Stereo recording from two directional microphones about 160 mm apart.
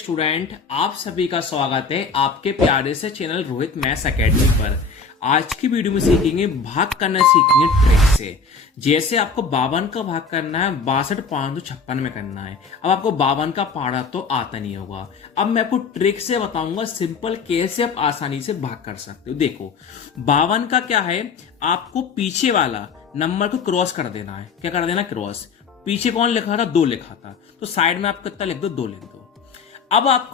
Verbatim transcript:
Student, आप सभी का स्वागत है आपके प्यारे से चैनल रोहित मैथ्स एकेडमी पर। आज की वीडियो में सीखेंगे भाग करना सीखेंगे ट्रिक से। जैसे आपको बावन का भाग करना है बासठ पाँच सौ छप्पन में करना है। अब आपको बावन का पहाड़ा तो आता नहीं होगा। अब मैं आपको ट्रिक से बताऊंगा सिंपल कैसे आप आसानी से भाग कर सकते हो। देखो बावन का क्या है, आपको पीछे वाला नंबर को क्रॉस कर देना है। क्या कर देना? क्रॉस। पीछे कौन लिखा था? दो लिखा था, तो साइड में आप कितना लिख दो? दो लिख दो। अब आपको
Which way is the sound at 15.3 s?
45° left (ahead or behind).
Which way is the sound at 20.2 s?
45° left (ahead or behind).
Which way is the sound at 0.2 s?
40° left (ahead or behind).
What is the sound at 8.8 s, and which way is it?
Speech, 40° left (ahead or behind).